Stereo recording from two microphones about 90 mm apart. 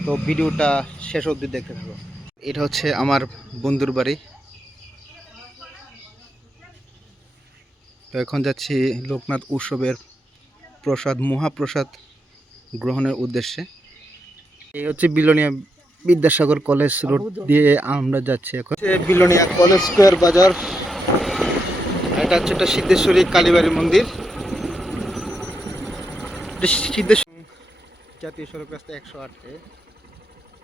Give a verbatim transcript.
তো ভিডিওটা শেষ অবধি দেখতে থাকো। এটা হচ্ছে আমার বন্ধুর বাড়ি। তো এখন যাচ্ছি লোকনাথ উৎসবের প্রসাদ মহাপ্রসাদ গ্রহণের উদ্দেশ্যে। এই হচ্ছে বিলোনিয়া বিদ্যাসাগর কলেজ রোড দিয়ে আমরা যাচ্ছি। এখন বিলোনিয়া কলেজ স্কোয়ার বাজার। এটা হচ্ছে একটা সিদ্ধেশ্বরী কালীবাড়ি মন্দির। সিদ্ধেশ্বরী জাতীয় সড়ক রাস্তা একশো আট এ।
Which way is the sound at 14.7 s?
20° right (ahead or behind).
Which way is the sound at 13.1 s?
Centre (ahead or behind).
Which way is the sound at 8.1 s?
Centre (ahead or behind).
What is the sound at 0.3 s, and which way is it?
Speech, 10° left (ahead or behind).